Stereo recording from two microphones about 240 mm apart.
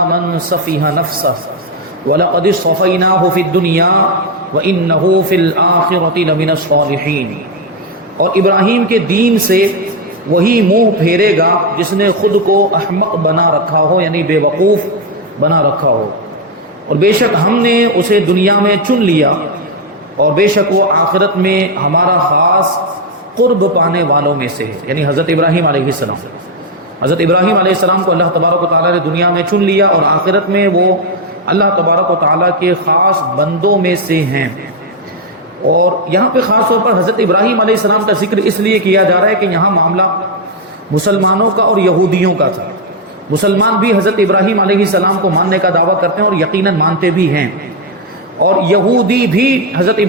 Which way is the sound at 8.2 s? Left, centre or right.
Right.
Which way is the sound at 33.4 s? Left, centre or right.
Right.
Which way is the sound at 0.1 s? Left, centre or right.
Right.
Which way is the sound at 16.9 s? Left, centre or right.
Right.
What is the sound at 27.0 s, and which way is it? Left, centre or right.
A man's voice, right.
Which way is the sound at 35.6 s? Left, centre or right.
Right.